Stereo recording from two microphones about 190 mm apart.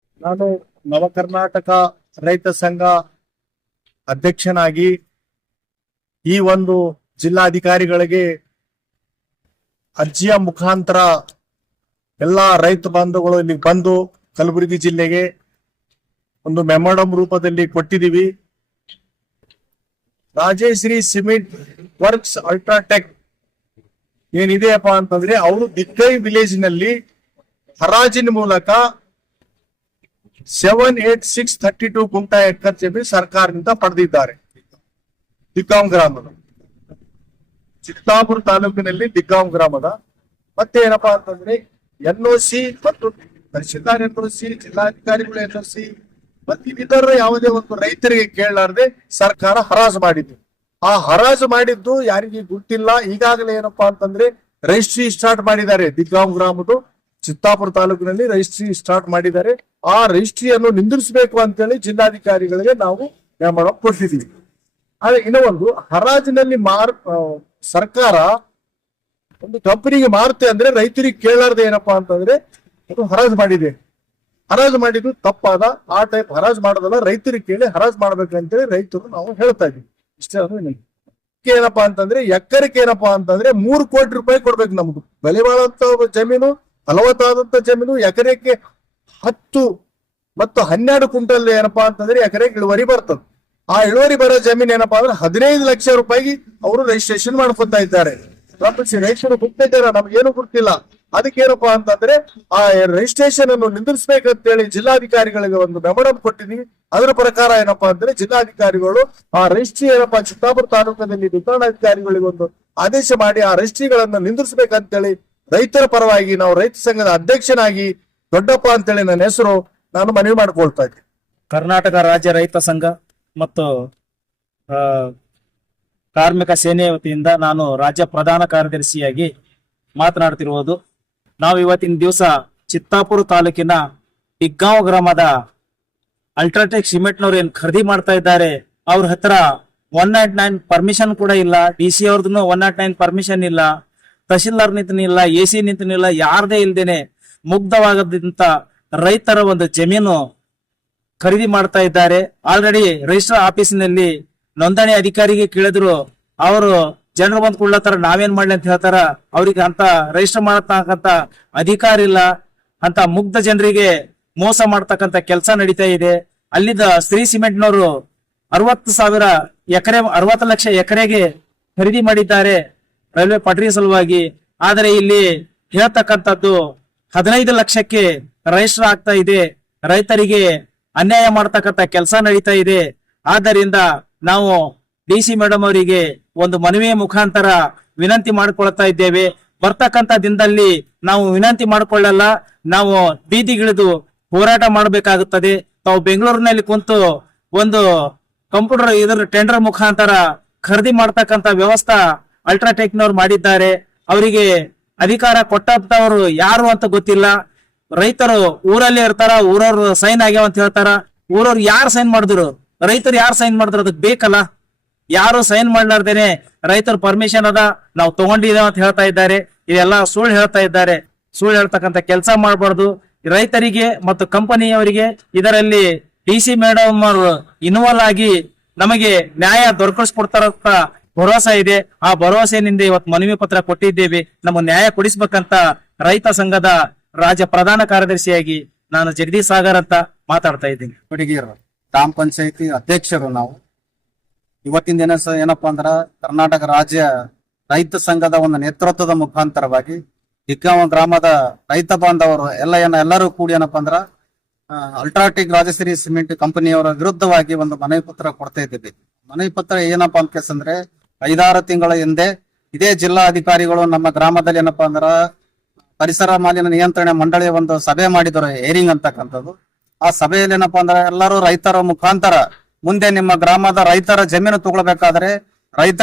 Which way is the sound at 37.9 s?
Centre (ahead or behind).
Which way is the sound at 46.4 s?
5° left (ahead or behind).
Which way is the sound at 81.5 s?
5° left (ahead or behind).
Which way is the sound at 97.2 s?
15° left (ahead or behind).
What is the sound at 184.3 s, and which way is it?
A man's voice, centre (ahead or behind).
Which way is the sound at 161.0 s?
Centre (ahead or behind).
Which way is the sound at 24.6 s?
5° right (ahead or behind).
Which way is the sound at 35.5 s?
Centre (ahead or behind).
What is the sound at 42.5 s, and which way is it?
A man's voice, centre (ahead or behind).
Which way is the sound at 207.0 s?
Centre (ahead or behind).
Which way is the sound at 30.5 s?
Centre (ahead or behind).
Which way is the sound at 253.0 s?
5° right (ahead or behind).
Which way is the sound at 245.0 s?
5° right (ahead or behind).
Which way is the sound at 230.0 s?
Centre (ahead or behind).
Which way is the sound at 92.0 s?
5° left (ahead or behind).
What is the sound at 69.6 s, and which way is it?
A man's voice, 10° left (ahead or behind).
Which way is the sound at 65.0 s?
10° left (ahead or behind).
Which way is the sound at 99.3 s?
15° left (ahead or behind).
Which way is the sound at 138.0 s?
5° right (ahead or behind).